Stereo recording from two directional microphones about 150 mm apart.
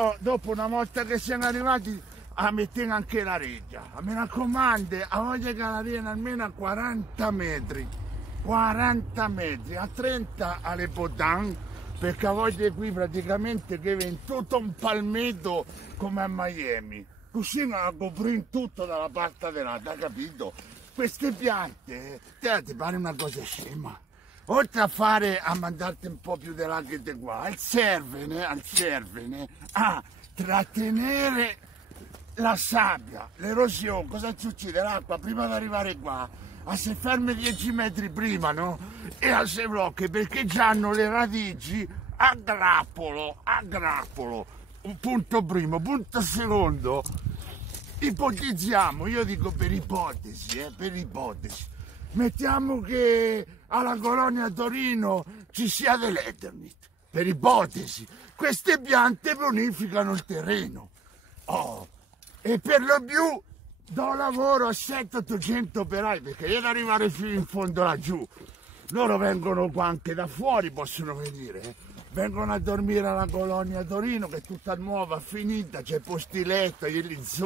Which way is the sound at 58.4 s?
Centre (ahead or behind).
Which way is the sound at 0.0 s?
5° right (ahead or behind).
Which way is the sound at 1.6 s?
15° right (ahead or behind).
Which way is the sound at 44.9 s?
5° right (ahead or behind).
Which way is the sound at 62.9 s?
Centre (ahead or behind).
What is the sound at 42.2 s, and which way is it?
A man's voice, 15° right (ahead or behind).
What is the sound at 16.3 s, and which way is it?
A man's voice, 20° right (ahead or behind).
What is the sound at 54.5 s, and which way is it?
Speech, 15° right (ahead or behind).